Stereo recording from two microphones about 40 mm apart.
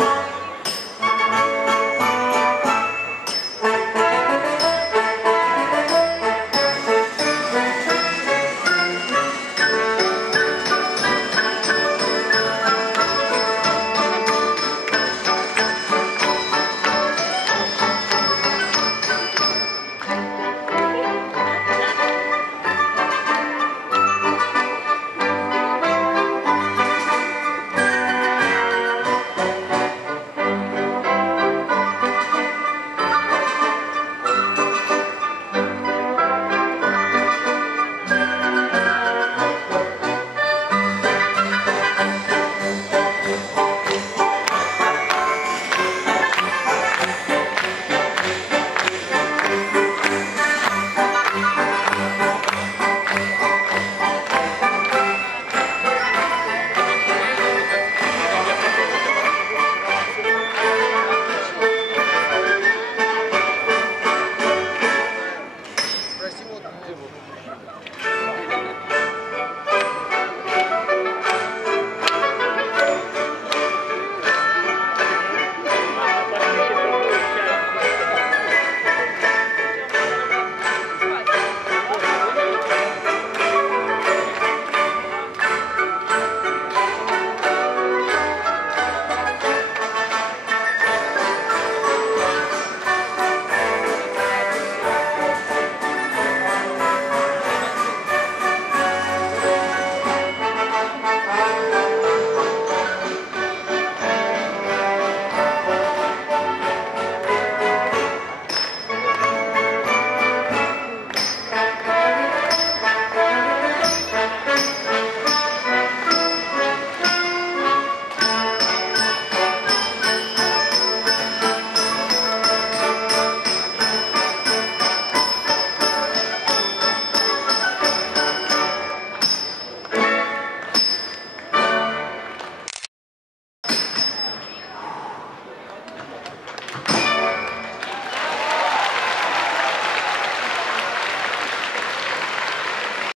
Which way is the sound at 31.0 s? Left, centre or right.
Right.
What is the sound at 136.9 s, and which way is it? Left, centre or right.
Music, left.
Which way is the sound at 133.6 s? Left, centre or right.
Left.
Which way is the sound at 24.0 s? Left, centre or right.
Left.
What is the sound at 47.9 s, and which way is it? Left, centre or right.
Music, centre.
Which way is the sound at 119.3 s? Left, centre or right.
Centre.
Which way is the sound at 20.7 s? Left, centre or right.
Left.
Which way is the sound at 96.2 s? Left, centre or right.
Centre.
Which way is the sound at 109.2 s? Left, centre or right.
Centre.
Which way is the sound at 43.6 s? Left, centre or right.
Centre.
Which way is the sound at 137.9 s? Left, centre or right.
Centre.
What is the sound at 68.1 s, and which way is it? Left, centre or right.
Music, centre.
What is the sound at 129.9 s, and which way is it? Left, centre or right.
Music, left.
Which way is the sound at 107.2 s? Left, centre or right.
Centre.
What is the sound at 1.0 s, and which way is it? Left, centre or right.
Music, centre.